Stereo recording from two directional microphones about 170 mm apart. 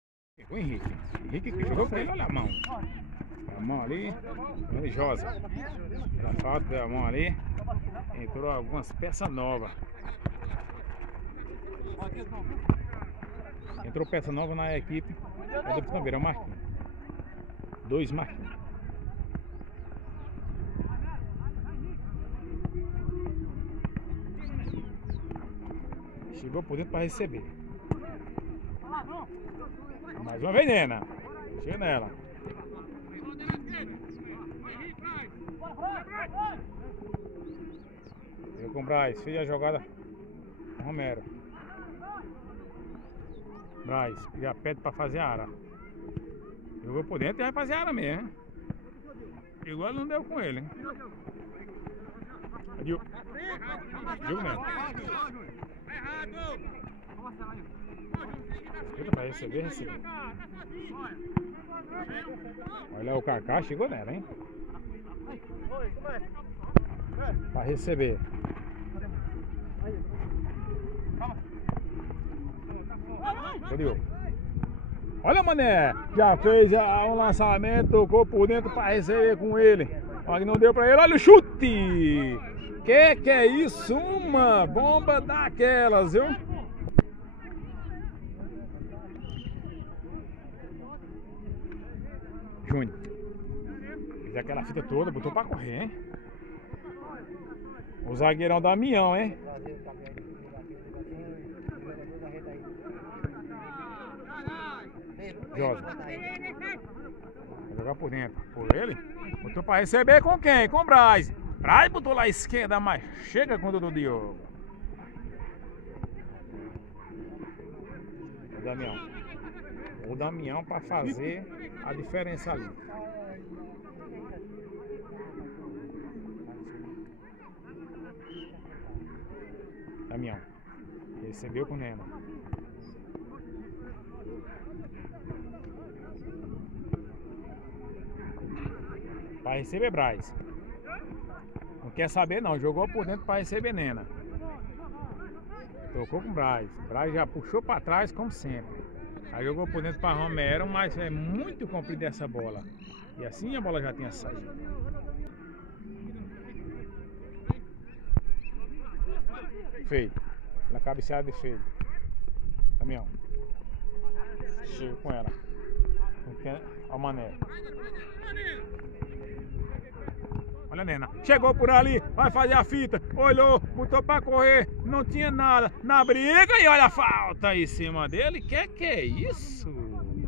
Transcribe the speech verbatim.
O Henrique. Henrique que jogou com ele, olha a mão. A mão ali, religiosa. Pela falta da mão ali, entrou algumas peças novas. Entrou peça nova na equipe é do Pitambeira, o Marquinhos. Dois Marquinhos. Chegou por dentro para receber. Mais uma venena. Chega nela. Veio com o Braz. Fez a jogada com o Romero. Braz já pede para fazer a área. Jogou por dentro e vai fazer a área mesmo. Hein? Igual não deu com ele. Hein? Adiu. Jogo mesmo. Escuta para receber, receber. Olha o Kaká, chegou nela, hein? Para receber. Olha, mané, já fez um lançamento, tocou por dentro para receber com ele. Mas não deu para ele, olha o chute! Que que é isso? Uma bomba daquelas, viu? Júnior. Fez aquela fita toda, botou para correr, hein? O zagueirão Damião, hein? Josa. Vai jogar por dentro. Por ele. Botou para receber com quem? Com o Braz. Braz botou lá à esquerda, mas chega com o do Diogo. O Damião. O Damião para fazer a diferença ali. Damião. Recebeu com o Neno. Para receber Braz. Não quer saber não, jogou por dentro para receber Nena. Tocou com Braz. Braz já puxou para trás como sempre. Aí jogou por dentro para Romero, mas é muito comprida essa bola. E assim a bola já tinha saído. Feio. Na cabeceada de Feio. Caminhão. Chega com ela. Olha o Mané. Olha a Nena, chegou por ali, vai fazer a fita, olhou, botou pra correr, não tinha nada, na briga e olha a falta em cima dele, que que é isso?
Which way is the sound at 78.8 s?
90° left.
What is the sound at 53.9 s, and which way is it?
Speech, 30° left (ahead or behind).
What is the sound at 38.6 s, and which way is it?
Speech, 75° left (ahead or behind).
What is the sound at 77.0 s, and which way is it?
Speech, 60° left (ahead or behind).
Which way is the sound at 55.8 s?
90° left.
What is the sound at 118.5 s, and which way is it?
Speech, 65° left (ahead or behind).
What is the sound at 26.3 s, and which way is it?
Speech, 60° left (ahead or behind).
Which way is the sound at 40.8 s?
80° left.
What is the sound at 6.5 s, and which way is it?
Speech, 65° left (ahead or behind).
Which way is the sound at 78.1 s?
55° left (ahead or behind).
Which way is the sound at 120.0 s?
90° left.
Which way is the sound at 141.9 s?
65° left (ahead or behind).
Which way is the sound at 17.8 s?
90° left.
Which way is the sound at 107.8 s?
55° left (ahead or behind).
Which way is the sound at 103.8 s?
5° right (ahead or behind).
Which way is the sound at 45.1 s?
45° left (ahead or behind).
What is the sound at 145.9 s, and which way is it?
Speech, 70° left (ahead or behind).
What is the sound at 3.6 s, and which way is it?
Speech, 90° left.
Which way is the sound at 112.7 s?
65° left (ahead or behind).